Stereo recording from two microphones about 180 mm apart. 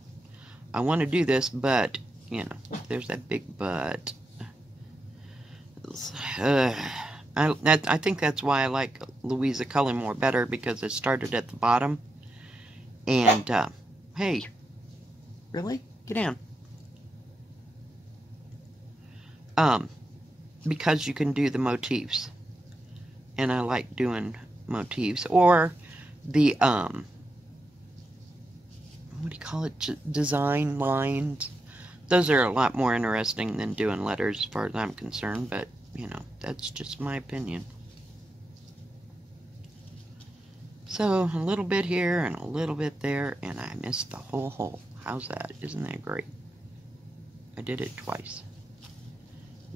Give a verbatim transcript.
I want to do this, but, you know, there's that big but. Uh, I, that, I think that's why I like Louisa Cullimore better, because it started at the bottom. And, uh, hey, really? Get down. Um, because you can do the motifs. And I like doing motifs. Or the, um, what do you call it? Design lines. Those are a lot more interesting than doing letters as far as I'm concerned. But, you know, that's just my opinion. So, a little bit here and a little bit there. And I missed the whole hole. How's that? Isn't that great? I did it twice.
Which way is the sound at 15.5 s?
20° left (ahead or behind).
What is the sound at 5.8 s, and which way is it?
Speech, centre (ahead or behind).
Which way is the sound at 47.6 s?
10° right (ahead or behind).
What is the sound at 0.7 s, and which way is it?
Speech, 5° right (ahead or behind).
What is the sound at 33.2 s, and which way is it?
Speech, 5° right (ahead or behind).